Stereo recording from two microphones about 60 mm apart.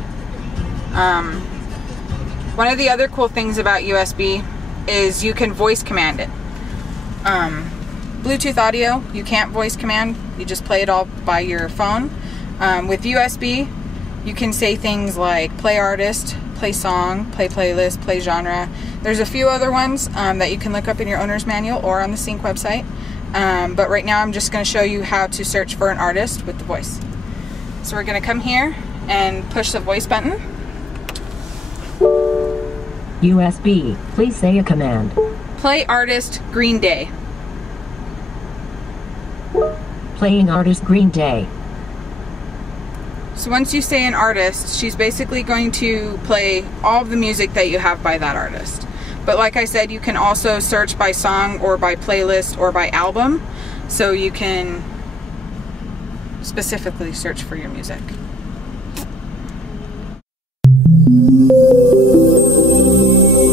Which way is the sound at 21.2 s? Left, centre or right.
Centre.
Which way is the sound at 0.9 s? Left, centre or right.
Centre.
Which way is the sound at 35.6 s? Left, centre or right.
Centre.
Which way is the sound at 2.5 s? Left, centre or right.
Centre.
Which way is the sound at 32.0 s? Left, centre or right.
Centre.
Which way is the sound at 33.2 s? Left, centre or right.
Centre.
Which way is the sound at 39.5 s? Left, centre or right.
Centre.